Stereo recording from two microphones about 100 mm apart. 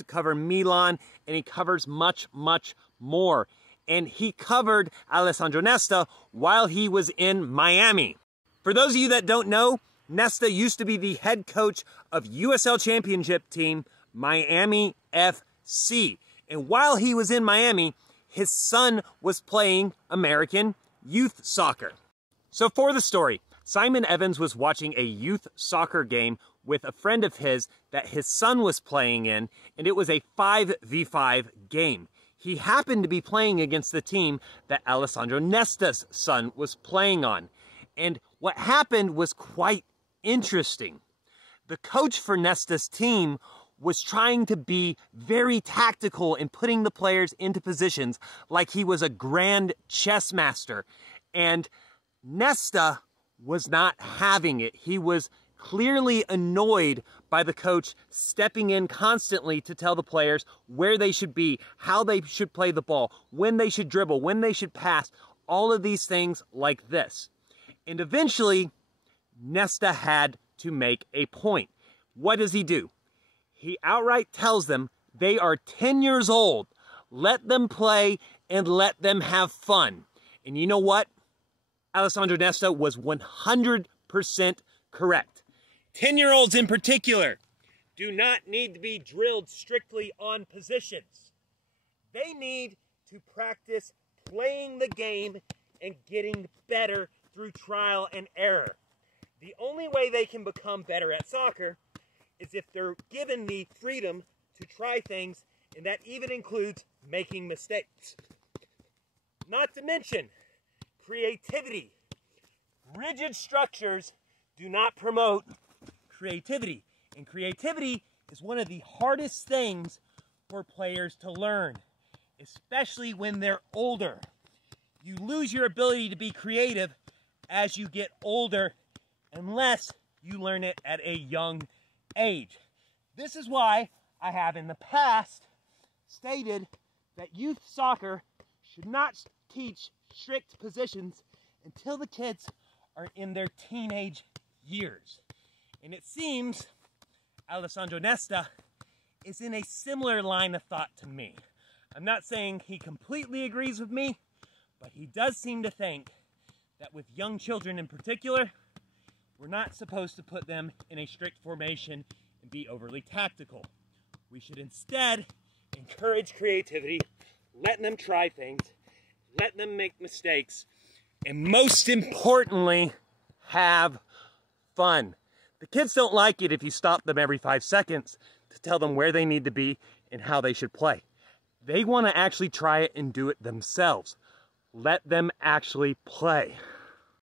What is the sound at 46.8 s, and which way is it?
Speech, 35° right (ahead or behind).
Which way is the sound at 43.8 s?
50° right (ahead or behind).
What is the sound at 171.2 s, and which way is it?
Speech, 5° right (ahead or behind).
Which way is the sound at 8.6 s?
45° left (ahead or behind).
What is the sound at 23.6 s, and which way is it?
Speech, 45° right (ahead or behind).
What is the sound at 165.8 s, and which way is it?
Speech, 85° right.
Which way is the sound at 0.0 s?
30° right (ahead or behind).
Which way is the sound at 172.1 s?
55° right (ahead or behind).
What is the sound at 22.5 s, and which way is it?
Speech, 45° right (ahead or behind).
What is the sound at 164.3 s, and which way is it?
Speech, 65° right (ahead or behind).